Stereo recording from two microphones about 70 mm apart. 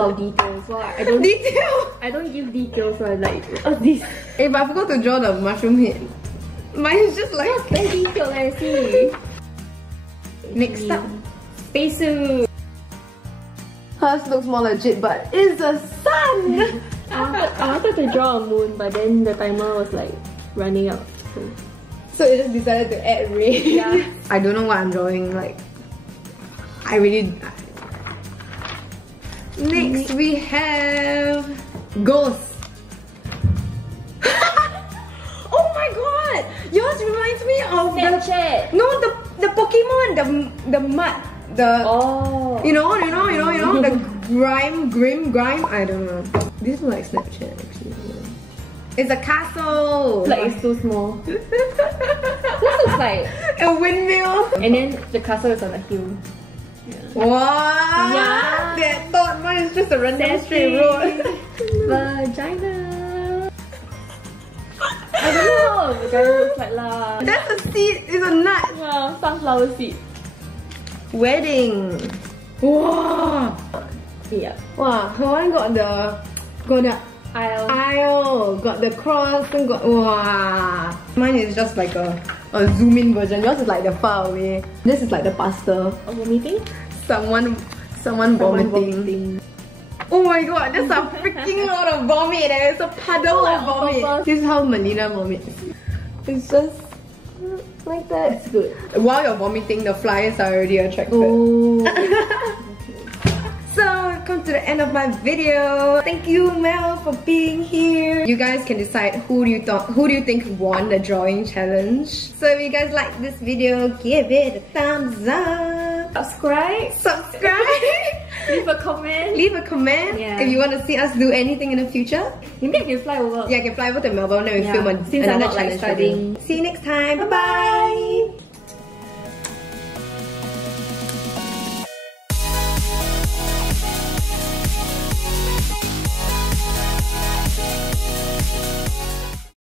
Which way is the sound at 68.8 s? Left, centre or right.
Right.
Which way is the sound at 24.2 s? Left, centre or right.
Centre.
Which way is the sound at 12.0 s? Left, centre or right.
Centre.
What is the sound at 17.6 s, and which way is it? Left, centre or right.
A woman's voice, right.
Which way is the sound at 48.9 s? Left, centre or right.
Centre.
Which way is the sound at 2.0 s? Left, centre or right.
Centre.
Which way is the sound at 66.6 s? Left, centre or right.
Right.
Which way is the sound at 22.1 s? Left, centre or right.
Left.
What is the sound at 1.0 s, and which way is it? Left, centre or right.
A woman's voice, centre.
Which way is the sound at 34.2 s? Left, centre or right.
Centre.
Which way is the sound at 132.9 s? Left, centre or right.
Centre.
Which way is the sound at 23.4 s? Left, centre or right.
Left.